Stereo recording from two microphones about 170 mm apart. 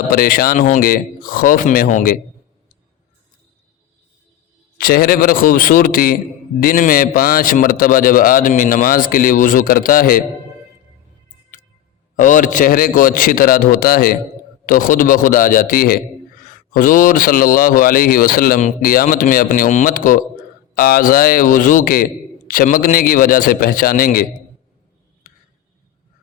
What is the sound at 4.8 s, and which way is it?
A man's voice, 60° left (ahead or behind).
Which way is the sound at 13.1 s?
55° left (ahead or behind).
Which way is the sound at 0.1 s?
60° left (ahead or behind).